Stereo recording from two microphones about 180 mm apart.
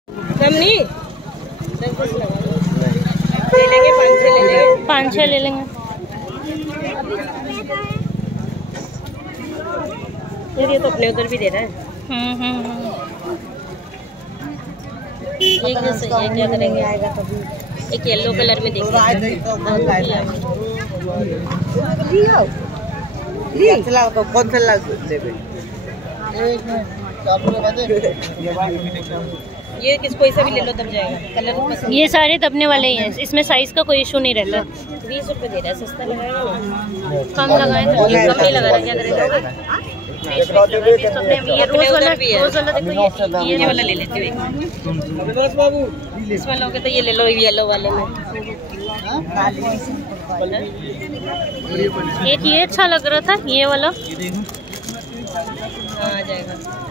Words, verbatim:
कम नहीं ले लेंगे, पाँच छः ले लेंगे, पाँच छः ले लेंगे। ये तो अपने उधर भी दे रहा है। हम्म हम्म ये क्या करेंगे, आएगा तभी। एक येलो कलर में देखो, कौन सा ये किस कोई सा भी ले लो तब जाएगा। कलर ये सारे दबने वाले ही हैं, इसमें साइज का कोई इशू नहीं रहता। बीस रुपए दे रहा है, सस्ता लगाएगा कम लगाए तो कम नहीं लगा रहा, क्या करेगा। ये रोज वाला रोज वाला देखो, ये ये वाला ले लेते हो। इस वाला हो गया तो ये ले लो येलो वाले में। एक ये अच्छा लग रहा था, ये वाला आ जाएगा।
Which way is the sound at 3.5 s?
60° left (ahead or behind).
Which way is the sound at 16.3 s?
40° left (ahead or behind).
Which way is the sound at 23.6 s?
60° right (ahead or behind).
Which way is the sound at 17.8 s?
55° left (ahead or behind).